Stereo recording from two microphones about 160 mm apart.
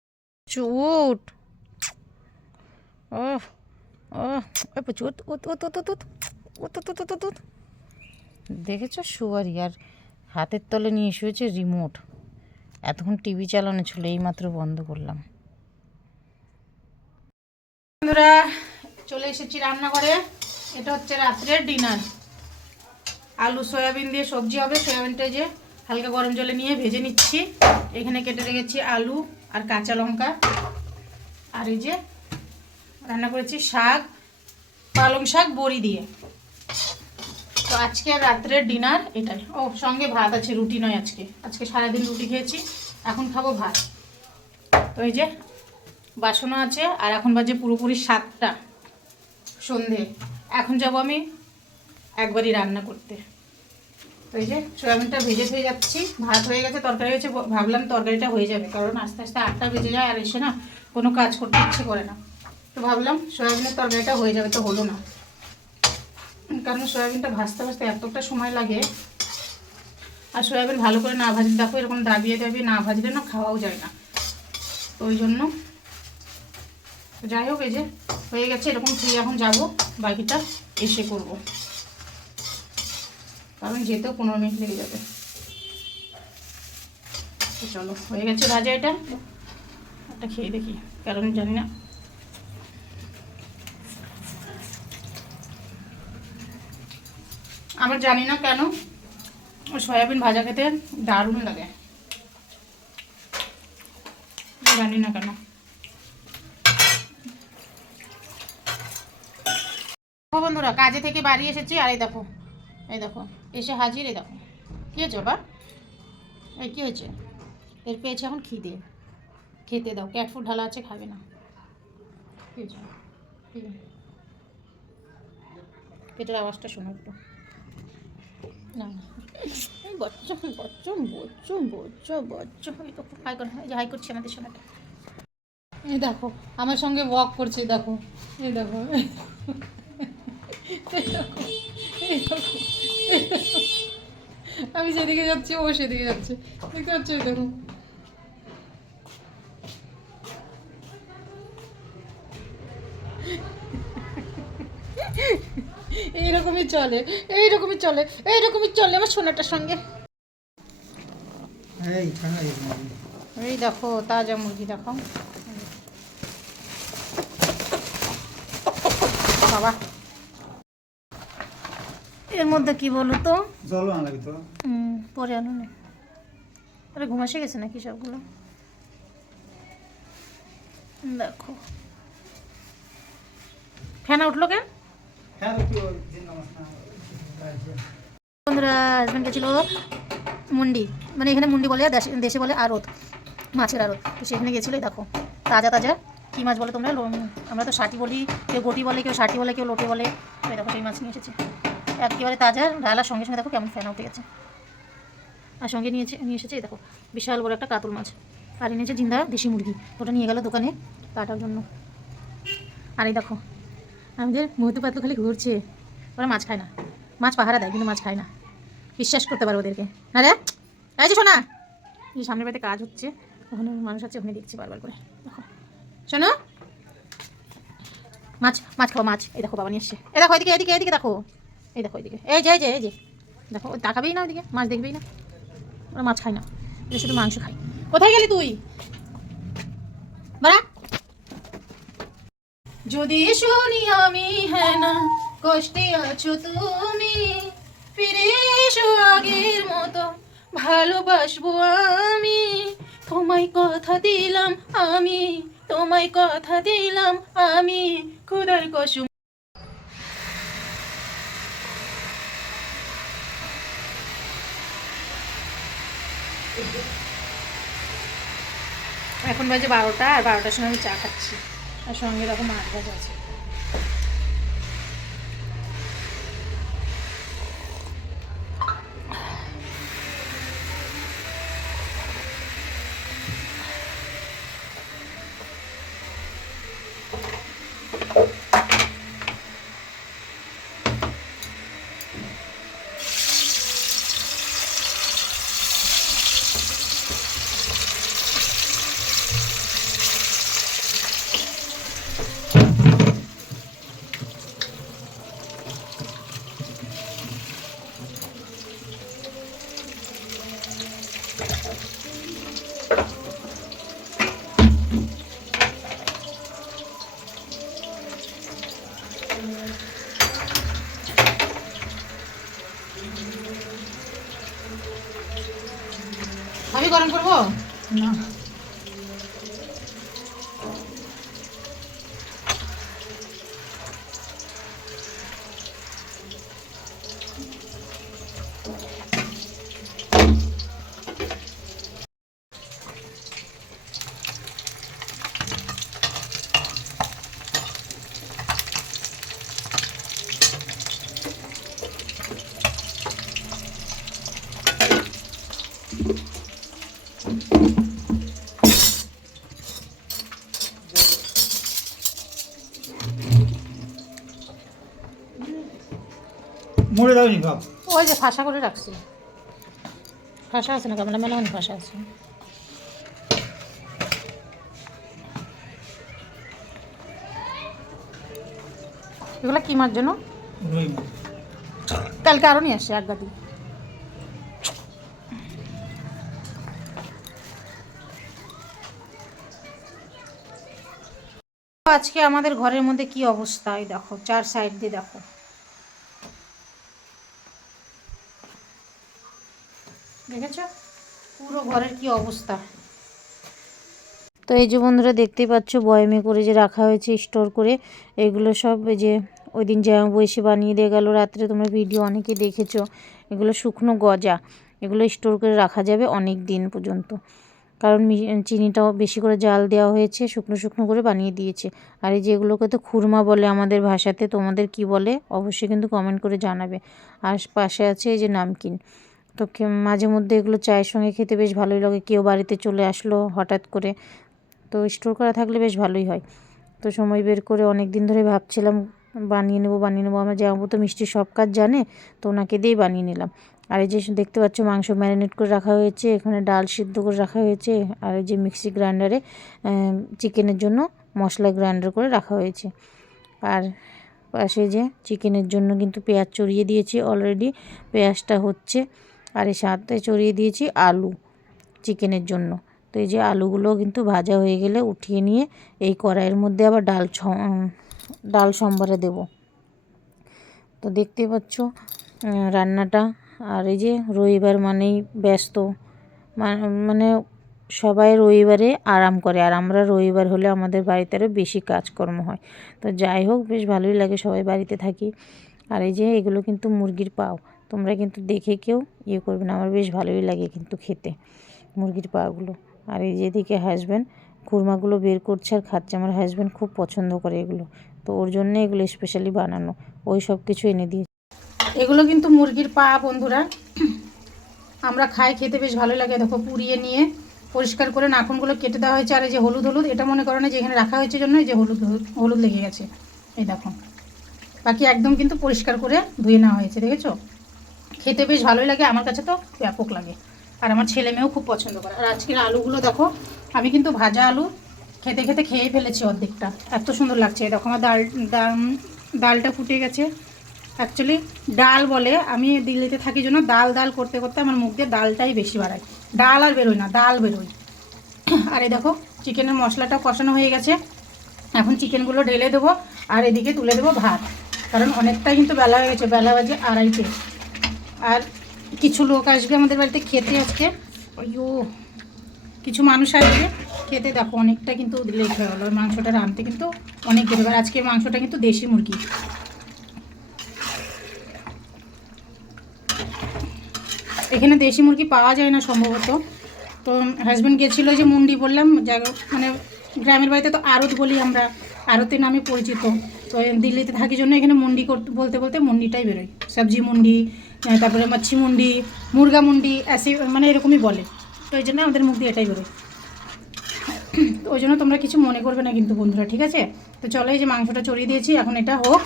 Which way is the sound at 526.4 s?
10° left (ahead or behind).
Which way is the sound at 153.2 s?
30° right (ahead or behind).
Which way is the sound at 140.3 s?
40° right (ahead or behind).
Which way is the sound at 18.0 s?
5° right (ahead or behind).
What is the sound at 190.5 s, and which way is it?
A woman's voice, 15° left (ahead or behind).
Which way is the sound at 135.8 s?
30° right (ahead or behind).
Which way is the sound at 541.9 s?
15° left (ahead or behind).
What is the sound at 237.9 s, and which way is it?
A woman's voice, 35° right (ahead or behind).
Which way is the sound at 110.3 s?
15° right (ahead or behind).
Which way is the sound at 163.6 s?
5° left (ahead or behind).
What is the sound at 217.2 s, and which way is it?
A woman's voice, 20° right (ahead or behind).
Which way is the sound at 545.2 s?
20° left (ahead or behind).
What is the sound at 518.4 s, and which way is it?
Speech, 20° left (ahead or behind).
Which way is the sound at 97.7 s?
10° right (ahead or behind).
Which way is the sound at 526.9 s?
20° left (ahead or behind).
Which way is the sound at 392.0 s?
Centre (ahead or behind).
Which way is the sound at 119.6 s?
30° right (ahead or behind).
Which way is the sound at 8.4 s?
10° left (ahead or behind).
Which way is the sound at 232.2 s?
10° right (ahead or behind).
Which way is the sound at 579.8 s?
30° left (ahead or behind).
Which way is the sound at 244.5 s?
10° left (ahead or behind).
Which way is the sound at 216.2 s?
Centre (ahead or behind).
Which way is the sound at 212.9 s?
15° right (ahead or behind).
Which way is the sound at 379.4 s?
15° right (ahead or behind).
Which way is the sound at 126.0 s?
45° right (ahead or behind).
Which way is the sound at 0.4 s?
Centre (ahead or behind).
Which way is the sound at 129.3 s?
40° right (ahead or behind).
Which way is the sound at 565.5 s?
35° left (ahead or behind).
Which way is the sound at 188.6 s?
15° left (ahead or behind).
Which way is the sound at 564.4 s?
30° left (ahead or behind).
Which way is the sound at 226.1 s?
20° right (ahead or behind).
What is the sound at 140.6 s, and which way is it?
Speech, 40° right (ahead or behind).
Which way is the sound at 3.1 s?
Centre (ahead or behind).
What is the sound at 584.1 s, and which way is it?
A woman's voice, 25° left (ahead or behind).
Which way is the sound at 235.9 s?
20° right (ahead or behind).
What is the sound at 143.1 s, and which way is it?
Alarm, 40° right (ahead or behind).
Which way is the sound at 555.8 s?
30° left (ahead or behind).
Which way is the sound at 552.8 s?
35° left (ahead or behind).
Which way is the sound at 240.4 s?
30° right (ahead or behind).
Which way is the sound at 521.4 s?
25° left (ahead or behind).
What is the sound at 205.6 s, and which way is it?
A woman's voice, 10° left (ahead or behind).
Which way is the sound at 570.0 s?
35° left (ahead or behind).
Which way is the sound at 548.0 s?
20° left (ahead or behind).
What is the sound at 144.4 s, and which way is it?
A woman's voice, 35° right (ahead or behind).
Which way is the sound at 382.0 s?
15° right (ahead or behind).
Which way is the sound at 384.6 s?
5° right (ahead or behind).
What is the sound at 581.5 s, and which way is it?
Speech, 50° left (ahead or behind).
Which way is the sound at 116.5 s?
30° right (ahead or behind).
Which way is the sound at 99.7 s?
10° right (ahead or behind).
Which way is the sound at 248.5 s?
10° left (ahead or behind).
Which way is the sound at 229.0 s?
15° left (ahead or behind).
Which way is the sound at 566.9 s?
40° left (ahead or behind).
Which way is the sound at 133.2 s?
Centre (ahead or behind).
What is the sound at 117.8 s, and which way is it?
Speech, 35° right (ahead or behind).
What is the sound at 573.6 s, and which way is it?
A woman's voice, 35° left (ahead or behind).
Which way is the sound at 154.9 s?
20° right (ahead or behind).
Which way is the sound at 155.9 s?
40° right (ahead or behind).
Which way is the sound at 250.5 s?
10° left (ahead or behind).